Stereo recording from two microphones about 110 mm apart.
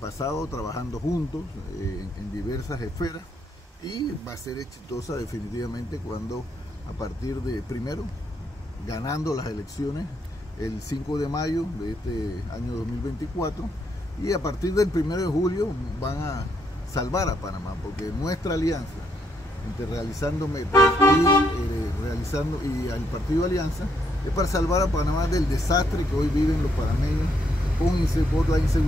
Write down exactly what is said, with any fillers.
pasado trabajando juntos eh, en diversas esferas, y va a ser exitosa definitivamente cuando, a partir de, primero, ganando las elecciones el cinco de mayo de este año dos mil veinticuatro, y a partir del primero de julio van a salvar a Panamá, porque nuestra alianza entre Realizando Metas y, eh, realizando, y el Partido Alianza es para salvar a Panamá del desastre que hoy viven los panameños con, con la inseguridad.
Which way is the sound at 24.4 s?
30° left (ahead or behind).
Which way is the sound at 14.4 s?
30° left (ahead or behind).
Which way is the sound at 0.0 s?
25° left (ahead or behind).